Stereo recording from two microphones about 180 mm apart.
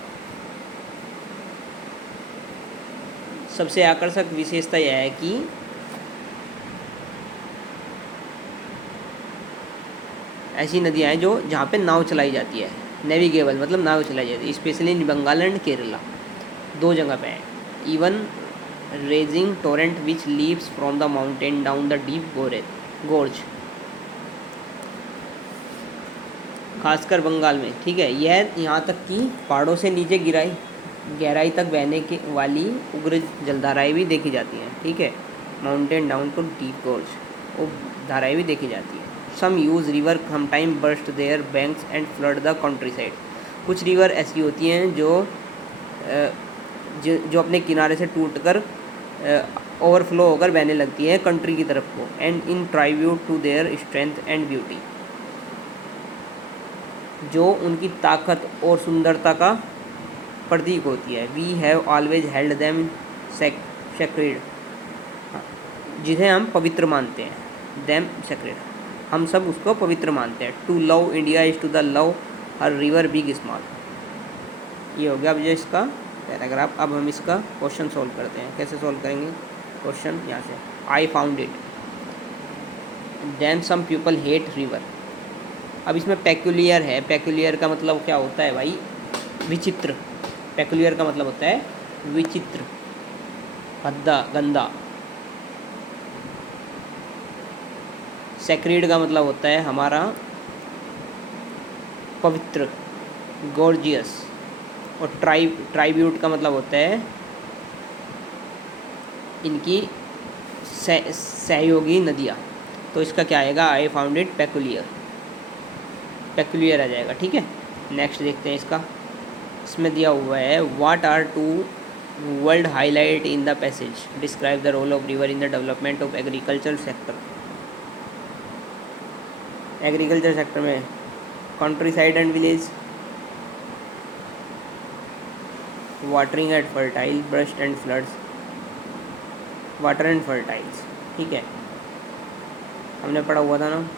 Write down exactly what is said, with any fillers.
सबसे आकर्षक विशेषता यह है कि ऐसी नदियाँ हैं जो जहाँ पे नाव चलाई जाती है, नेविगेबल मतलब नाव चलाई जाती है, specially in Bengal and Kerala, दो जगह पे है। Even raising Torrent which leaves from the mountain down the deep गोर्ज, खासकर बंगाल में, ठीक है। यह यहाँ तक कि पहाड़ों से नीचे गिराई गहराई तक बहने के वाली उग्र जलधाराएँ भी देखी जाती हैं, ठीक है। माउंटेन डाउन टू डीप गोर्ज, वो धाराएँ भी देखी जाती हैं। सम use river some time burst there banks and flood the country side, कुछ रिवर ऐसी होती हैं जो जो, जो अपने किनारे से टूटकर ओवरफ्लो होकर बहने लगती है कंट्री की तरफ को। And in tribute to their strength and beauty, जो उनकी ताकत और सुंदरता का प्रतीक होती है। We have always held them sacred, जिन्हें हम पवित्र मानते हैं, देम सेक्रेड, हम सब उसको पवित्र मानते हैं। To love India is to the love her river big small, ये हो गया अब जो इसका पैराग्राफ। अब हम इसका क्वेश्चन सॉल्व करते हैं। कैसे सॉल्व करेंगे क्वेश्चन? यहाँ से, I found it, then some people hate river. अब इसमें पेक्यूलियर है, पेक्यूलियर का मतलब क्या होता है भाई? विचित्र। पेक्यूलियर का मतलब होता है विचित्र, भद्दा, गंदा। सेक्रेड का मतलब होता है हमारा पवित्र, गॉर्जियस। और ट्राइब ट्राइब्यूट का मतलब होता है इनकी सहयोगी नदियाँ। तो इसका क्या आएगा? I found it peculiar, peculiar आ जाएगा, ठीक है। नेक्स्ट देखते हैं इसका। इसमें दिया हुआ है what are to world highlight in the passage, describe the role of river in the development of agriculture sector. Agriculture sector में country side and village, watering eight fertile, burst and floods, water and फर्टाइल्स, ठीक है, हमने पढ़ा हुआ था ना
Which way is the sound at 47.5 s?
10° right (ahead or behind).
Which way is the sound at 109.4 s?
5° right (ahead or behind).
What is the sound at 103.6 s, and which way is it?
Speech, 5° right (ahead or behind).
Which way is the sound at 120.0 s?
5° right (ahead or behind).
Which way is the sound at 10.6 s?
Centre (ahead or behind).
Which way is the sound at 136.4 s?
10° right (ahead or behind).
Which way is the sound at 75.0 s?
20° right (ahead or behind).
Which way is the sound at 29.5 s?
5° right (ahead or behind).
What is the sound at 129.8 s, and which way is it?
Speech, 15° right (ahead or behind).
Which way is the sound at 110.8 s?
5° right (ahead or behind).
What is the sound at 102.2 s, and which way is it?
Speech, 5° right (ahead or behind).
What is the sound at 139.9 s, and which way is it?
Speech, 15° right (ahead or behind).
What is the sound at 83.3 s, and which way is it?
Speech, 5° right (ahead or behind).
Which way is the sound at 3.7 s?
5° right (ahead or behind).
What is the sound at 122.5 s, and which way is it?
Speech, centre (ahead or behind).